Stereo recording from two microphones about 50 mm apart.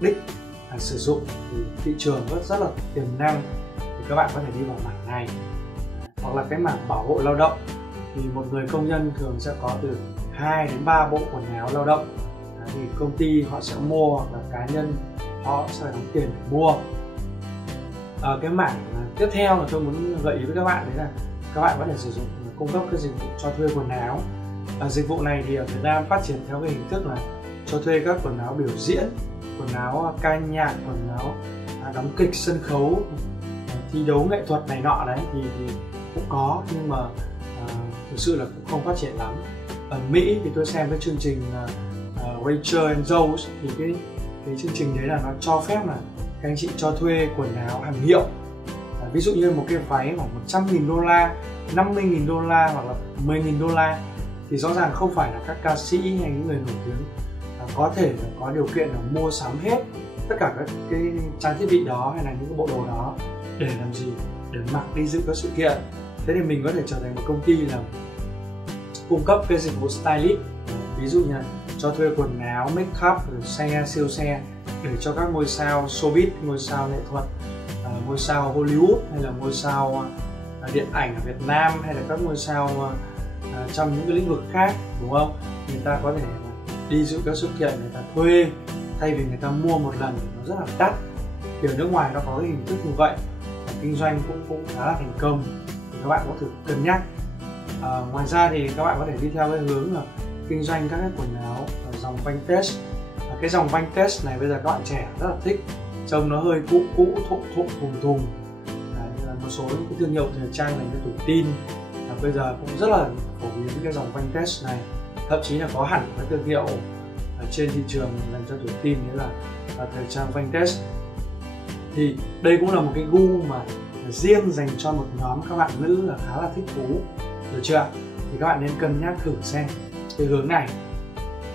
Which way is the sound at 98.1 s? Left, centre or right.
Centre.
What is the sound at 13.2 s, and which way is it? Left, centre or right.
Speech, centre.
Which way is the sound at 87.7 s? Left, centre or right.
Centre.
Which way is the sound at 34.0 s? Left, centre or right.
Centre.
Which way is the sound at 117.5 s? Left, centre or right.
Centre.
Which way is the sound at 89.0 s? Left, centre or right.
Centre.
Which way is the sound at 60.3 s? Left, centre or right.
Centre.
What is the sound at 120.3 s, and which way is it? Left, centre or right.
Speech, centre.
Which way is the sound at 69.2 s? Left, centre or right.
Centre.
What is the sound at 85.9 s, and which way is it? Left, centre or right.
Speech, centre.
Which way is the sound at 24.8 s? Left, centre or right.
Centre.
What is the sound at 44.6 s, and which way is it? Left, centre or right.
Speech, centre.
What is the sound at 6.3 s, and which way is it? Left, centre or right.
Speech, centre.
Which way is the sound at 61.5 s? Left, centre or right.
Centre.